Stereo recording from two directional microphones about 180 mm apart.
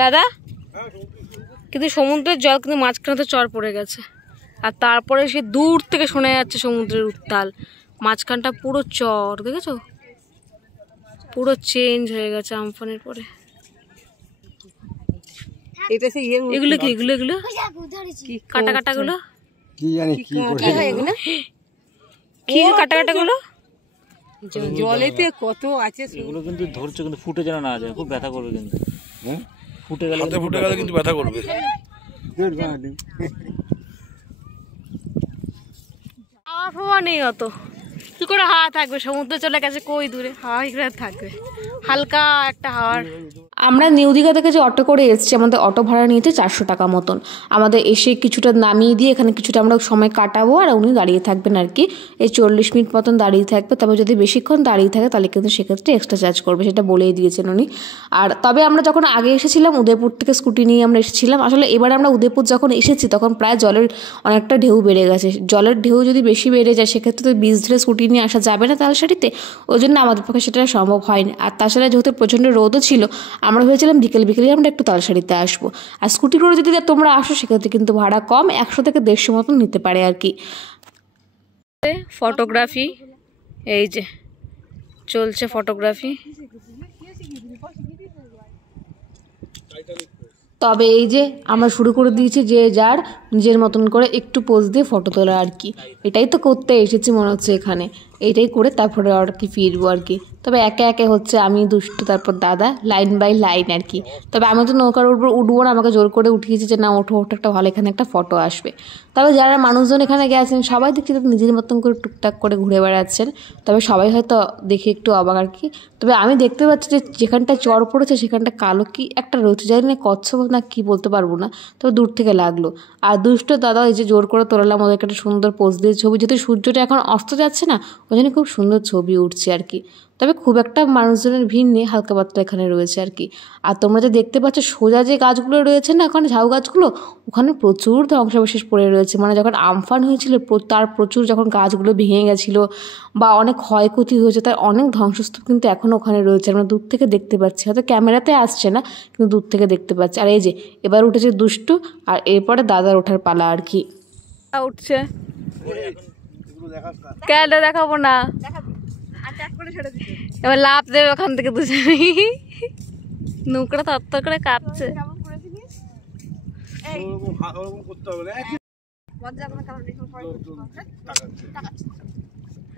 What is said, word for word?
দাদা কিন্তু সমুদ্রের জল কিন্তু মাঝখানে তো চর পড়ে গেছে, আর তারপরে সে দূর থেকে শোনা যাচ্ছে সমুদ্রের উত্তাল। মাঝখানটা পুরো চর, দেখেছো? পুরো চেঞ্জ হয়ে গেছে আমফানের পরে। এগুলো কি? এগুলো এগুলো কাটা কাটা গুলো কি জানি কি করে এগুলো? কি কাটা কাটা গুলো? জলেতে কত আছে এগুলো, কিন্তু ধরছে কিন্তু ফুটে যেন না যায়, খুব ব্যথা করবে কিন্তু। হ্যাঁ ফুটে গেলে ফুটে গেলে কিন্তু ব্যথা করবে। হাওয়া নেই অত, কি করে হাওয়া থাকবে? সমুদ্র চলে গেছে কই দূরে, হাওয়া কি করে থাকবে? হালকা একটা হাওয়ার। আমরা নিউ দীঘা থেকে যে অটো করে এসেছি, আমাদের অটো ভাড়া নিয়েছে চারশো টাকা মতন। আমাদের এসে কিছুটা নামিয়ে দিয়ে এখানে কিছুটা আমরা সময় কাটাবো, আর উনি দাঁড়িয়ে থাকবেন আর কি। এই চল্লিশ মিনিট মতন দাঁড়িয়ে থাকবে, তবে যদি বেশিক্ষণ দাঁড়িয়ে থাকে তাহলে কিন্তু সেক্ষেত্রে এক্সট্রা চার্জ করবে, সেটা বলেই দিয়েছেন উনি। আর তবে আমরা যখন আগে এসেছিলাম উদয়পুর থেকে স্কুটি নিয়ে আমরা এসেছিলাম। আসলে এবার আমরা উদয়পুর যখন এসেছি তখন প্রায় জলের অনেকটা ঢেউ বেড়ে গেছে। জলের ঢেউ যদি বেশি বেড়ে যায় সেক্ষেত্রে তো বীজ ধরে স্কুটি নিয়ে আসা যাবে না তালসারিতে, ওই জন্য আমাদের পক্ষে সেটা সম্ভব হয়নি। আর তাছাড়া যেহেতু প্রচণ্ড রোদও ছিল, আমরা ভেবেছিলাম বিকেল বিকেলে আমরা একটু তালসারিতে আসবো। আর স্কুটি করে যদি তোমরা আসো সেক্ষেত্রে কিন্তু ভাড়া কম, একশো থেকে দেড়শো মতন নিতে পারে আর কি। ফটোগ্রাফি, এই যে চলছে ফটোগ্রাফি। তবে এই যে আমরা শুরু করে দিয়েছি যে যার নিজের মতন করে একটু পোজ দিয়ে ফটো তোলা আর কি। এটাই তো করতে এসেছি মনে হচ্ছে এখানে, এইটাই করে তারপরে আর কি ফিরবো আর কি। তবে একে একে হচ্ছে আমি, দুষ্টু, তারপর দাদা, লাইন বাই লাইন আর কি। তবে আমি তো নৌকার উপর উঠবো না, আমাকে জোর করে উঠিয়েছি যে না ওঠো ওঠো, একটা ভালো এখানে একটা ফটো আসবে। তবে যারা মানুষজন এখানে গেছেন সবাই দেখছি নিজের মতন করে টুকটাক করে ঘুরে বেড়াচ্ছেন, তবে সবাই হয়তো দেখে একটু অবাক আর কি। তবে আমি দেখতে পাচ্ছি যে যেখানটা চর পড়েছে সেখানটা কালো কি একটা রয়েছে, জানি না কচ্ছপ না কি বলতে পারবো না, তবে দূর থেকে লাগলো। আর দুষ্ট দাদা এই যে জোর করে তোলালাম ওদেরকে একটা সুন্দর পোজ দিয়ে ছবি, যেহেতু সূর্যটা এখন অস্ত যাচ্ছে না ওই জন্য খুব সুন্দর ছবি উঠছে আর কি। তবে খুব একটা মানুষজনের ভিড় নেই, হালকা পাতলা এখানে রয়েছে আর কি। আর তোমরা যে দেখতে পাচ্ছ সোজা যে গাছগুলো রয়েছে না ওখানে, ঝাউ গাছগুলো, ওখানে প্রচুর ধ্বংসাবশেষ পড়ে রয়েছে। মানে যখন আমফান হয়েছিল তার প্রচুর যখন গাছগুলো ভেঙে গেছিলো বা অনেক ক্ষয়ক্ষতি হয়েছে, তার অনেক ধ্বংসস্তূপ কিন্তু এখনও ওখানে রয়েছে। আমরা দূর থেকে দেখতে পাচ্ছি, হয়তো ক্যামেরাতে আসছে না কিন্তু দূর থেকে দেখতে পাচ্ছি। আর এই যে এবার উঠেছে দুষ্টু, আর এরপরে দাদার ওঠার পালা আর কি। উঠছে ক্যালটা দেখাবো না, এবার লাভ দেবে ওখান থেকে দুজনেই। নৌকাটা তত্তর করে কাঁপছে।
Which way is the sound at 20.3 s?
45° right (ahead or behind).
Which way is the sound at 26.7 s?
20° left (ahead or behind).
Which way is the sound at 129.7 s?
25° right (ahead or behind).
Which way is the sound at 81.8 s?
10° right (ahead or behind).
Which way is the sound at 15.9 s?
40° right (ahead or behind).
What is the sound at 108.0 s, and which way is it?
A woman's voice, 30° right (ahead or behind).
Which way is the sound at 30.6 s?
30° right (ahead or behind).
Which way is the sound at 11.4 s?
Centre (ahead or behind).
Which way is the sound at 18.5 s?
10° left (ahead or behind).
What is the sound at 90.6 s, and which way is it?
A woman's voice, 30° right (ahead or behind).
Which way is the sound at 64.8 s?
35° right (ahead or behind).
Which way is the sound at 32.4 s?
55° right (ahead or behind).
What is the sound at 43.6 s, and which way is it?
A woman's voice, 40° right (ahead or behind).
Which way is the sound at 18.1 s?
45° right (ahead or behind).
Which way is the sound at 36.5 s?
5° right (ahead or behind).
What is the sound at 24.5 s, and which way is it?
Speech, 50° right (ahead or behind).